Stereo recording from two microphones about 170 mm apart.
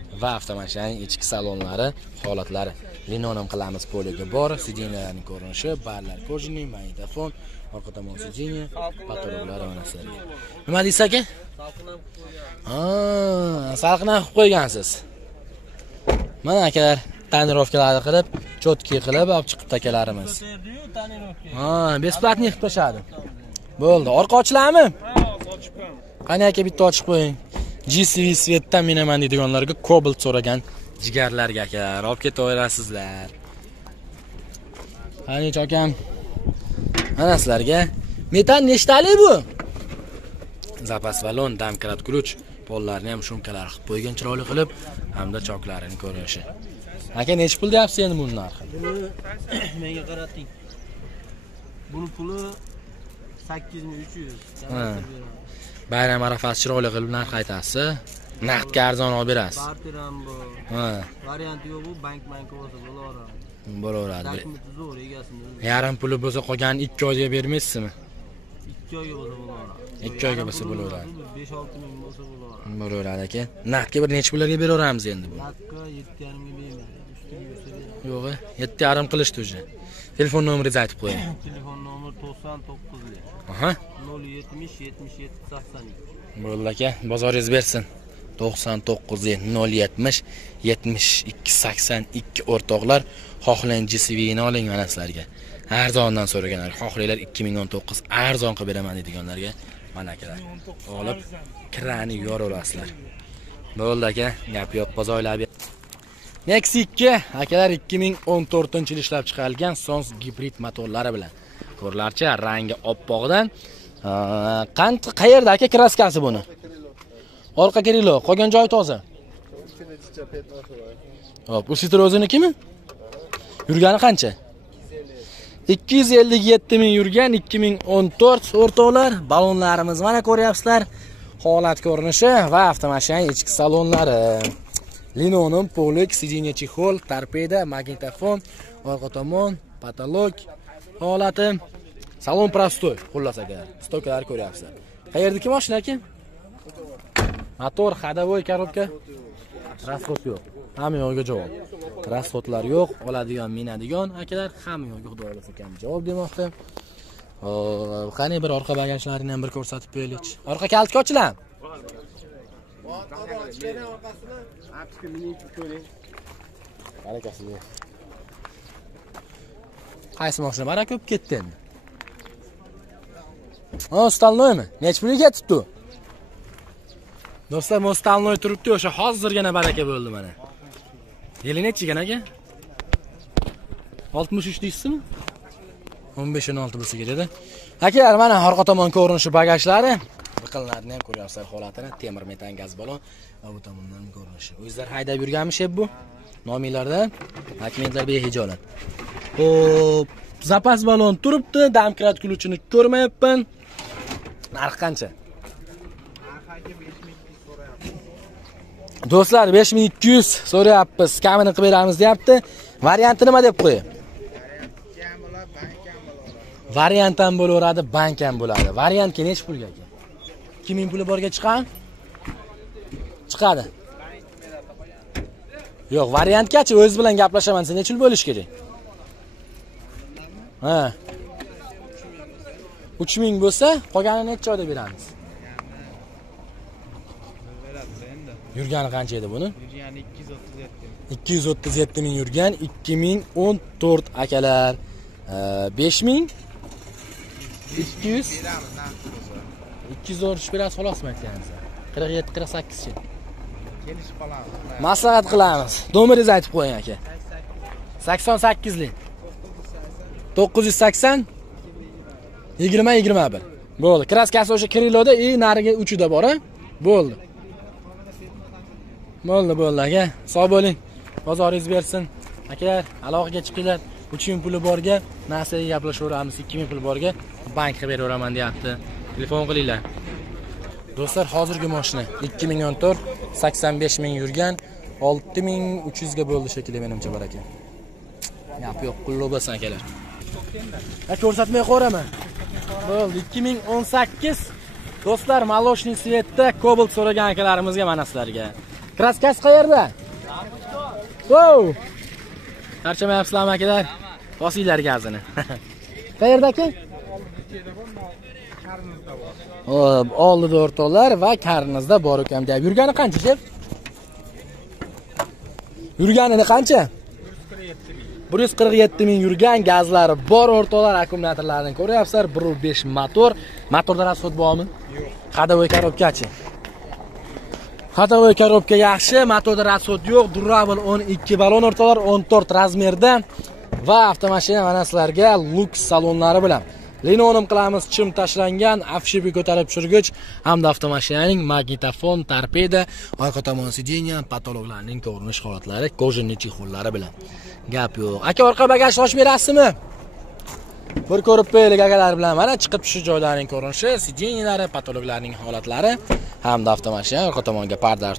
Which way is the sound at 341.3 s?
30° left (ahead or behind).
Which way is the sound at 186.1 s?
5° left (ahead or behind).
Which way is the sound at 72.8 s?
25° left (ahead or behind).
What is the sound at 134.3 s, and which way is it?
Speech, 20° left (ahead or behind).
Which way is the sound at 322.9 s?
5° right (ahead or behind).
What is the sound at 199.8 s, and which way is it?
Speech, 25° right (ahead or behind).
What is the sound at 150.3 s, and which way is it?
Speech, 10° left (ahead or behind).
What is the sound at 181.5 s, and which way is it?
Speech, 10° left (ahead or behind).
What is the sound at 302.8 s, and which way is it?
Speech, 10° left (ahead or behind).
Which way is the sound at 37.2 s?
15° left (ahead or behind).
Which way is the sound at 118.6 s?
10° right (ahead or behind).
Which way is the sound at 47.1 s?
20° left (ahead or behind).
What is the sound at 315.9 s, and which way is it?
Speech, 40° left (ahead or behind).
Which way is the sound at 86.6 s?
35° right (ahead or behind).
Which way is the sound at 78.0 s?
15° left (ahead or behind).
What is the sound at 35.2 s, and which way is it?
Speech, 55° left (ahead or behind).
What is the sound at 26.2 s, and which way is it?
Speech, 5° left (ahead or behind).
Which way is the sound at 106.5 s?
5° right (ahead or behind).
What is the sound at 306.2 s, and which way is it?
Speech, 15° right (ahead or behind).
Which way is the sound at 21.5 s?
5° left (ahead or behind).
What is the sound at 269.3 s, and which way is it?
Speech, 20° left (ahead or behind).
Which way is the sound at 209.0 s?
15° left (ahead or behind).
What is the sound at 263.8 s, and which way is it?
Speech, 25° left (ahead or behind).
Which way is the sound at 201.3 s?
Centre (ahead or behind).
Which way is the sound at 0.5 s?
5° left (ahead or behind).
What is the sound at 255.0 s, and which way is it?
Speech, 20° left (ahead or behind).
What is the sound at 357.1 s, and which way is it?
Speech, 5° left (ahead or behind).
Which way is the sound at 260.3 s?
10° left (ahead or behind).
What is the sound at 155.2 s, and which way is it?
A man's voice, 15° right (ahead or behind).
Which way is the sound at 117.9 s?
10° left (ahead or behind).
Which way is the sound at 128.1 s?
20° left (ahead or behind).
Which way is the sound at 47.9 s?
40° left (ahead or behind).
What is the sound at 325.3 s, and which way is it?
Speech, 15° left (ahead or behind).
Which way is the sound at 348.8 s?
25° left (ahead or behind).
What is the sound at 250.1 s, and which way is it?
Speech, 40° left (ahead or behind).